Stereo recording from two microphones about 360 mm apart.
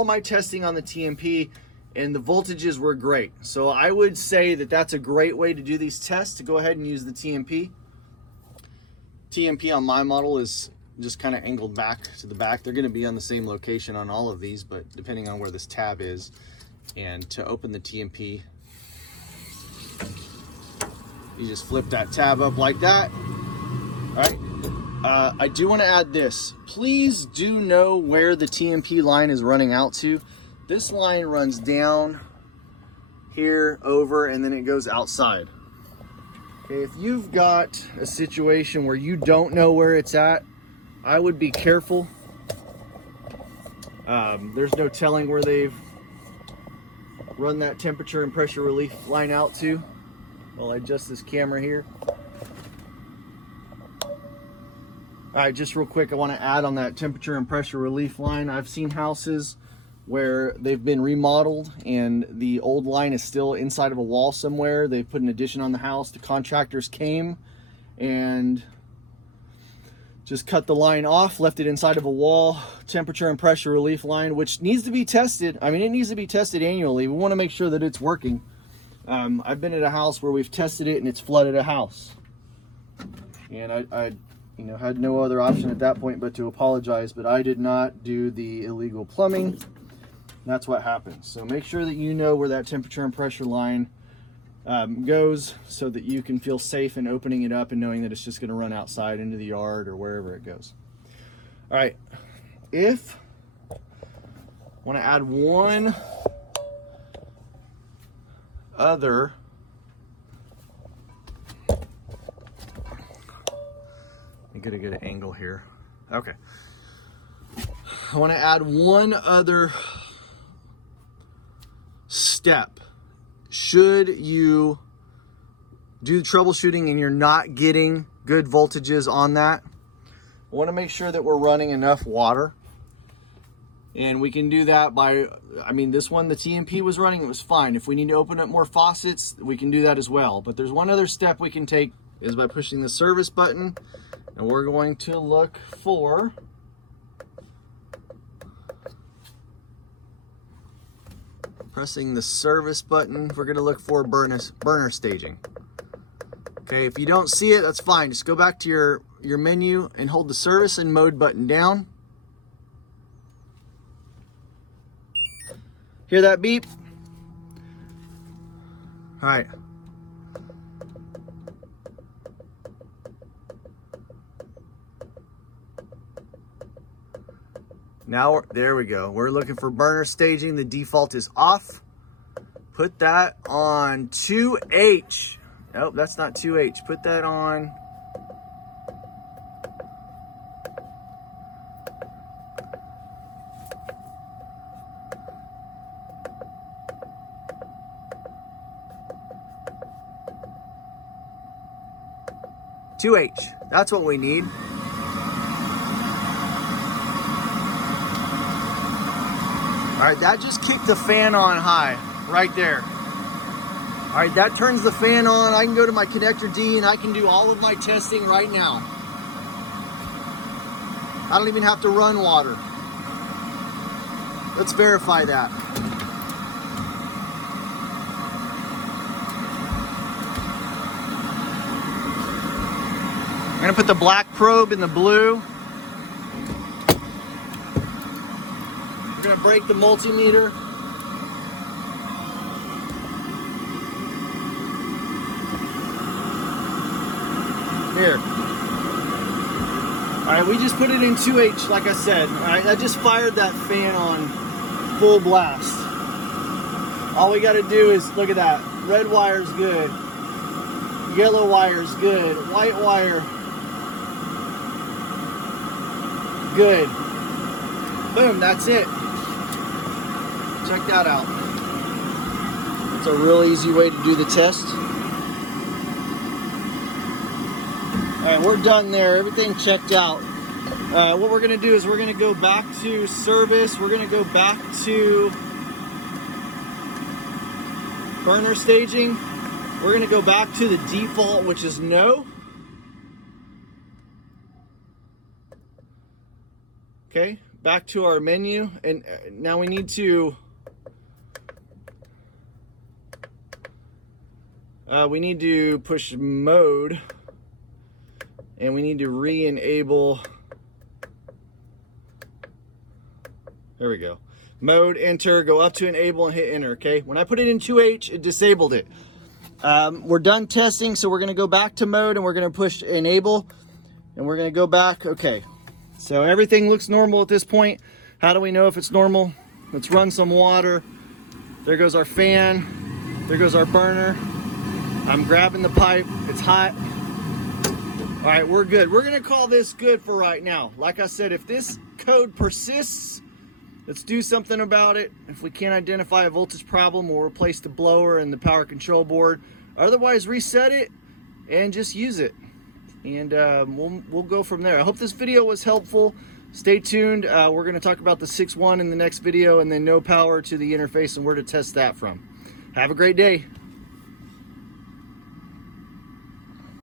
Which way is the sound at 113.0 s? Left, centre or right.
Centre.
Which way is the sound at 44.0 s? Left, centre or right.
Right.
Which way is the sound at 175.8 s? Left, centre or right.
Centre.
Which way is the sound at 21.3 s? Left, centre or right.
Centre.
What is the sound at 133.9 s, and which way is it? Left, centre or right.
Speech, centre.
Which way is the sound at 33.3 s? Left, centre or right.
Centre.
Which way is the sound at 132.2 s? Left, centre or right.
Centre.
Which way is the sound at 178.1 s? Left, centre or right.
Centre.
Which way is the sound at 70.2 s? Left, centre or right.
Centre.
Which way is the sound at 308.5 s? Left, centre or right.
Right.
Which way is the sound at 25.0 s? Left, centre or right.
Centre.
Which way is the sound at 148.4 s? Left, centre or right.
Centre.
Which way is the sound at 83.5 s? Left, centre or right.
Centre.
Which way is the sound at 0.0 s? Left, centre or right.
Right.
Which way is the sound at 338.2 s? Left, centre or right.
Right.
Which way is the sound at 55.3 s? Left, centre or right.
Right.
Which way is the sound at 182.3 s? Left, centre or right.
Centre.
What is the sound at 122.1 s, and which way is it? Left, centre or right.
Speech, centre.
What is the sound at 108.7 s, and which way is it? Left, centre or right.
Speech, centre.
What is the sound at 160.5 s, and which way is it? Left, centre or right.
Speech, centre.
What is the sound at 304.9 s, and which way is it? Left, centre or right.
Speech, right.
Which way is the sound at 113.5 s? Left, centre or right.
Centre.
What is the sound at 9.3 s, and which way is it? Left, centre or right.
Speech, centre.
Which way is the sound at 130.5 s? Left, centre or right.
Centre.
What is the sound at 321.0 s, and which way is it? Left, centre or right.
Speech, centre.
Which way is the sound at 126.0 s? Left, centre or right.
Centre.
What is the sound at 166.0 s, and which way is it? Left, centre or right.
Speech, centre.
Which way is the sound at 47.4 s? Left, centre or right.
Centre.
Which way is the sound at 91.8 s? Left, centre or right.
Centre.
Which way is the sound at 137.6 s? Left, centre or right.
Centre.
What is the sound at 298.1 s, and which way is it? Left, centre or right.
Speech, right.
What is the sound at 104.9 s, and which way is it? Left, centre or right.
Speech, right.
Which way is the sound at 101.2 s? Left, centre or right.
Right.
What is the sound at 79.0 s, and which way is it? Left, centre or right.
Speech, centre.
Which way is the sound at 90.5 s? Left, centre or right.
Centre.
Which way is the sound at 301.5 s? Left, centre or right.
Centre.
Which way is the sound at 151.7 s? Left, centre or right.
Centre.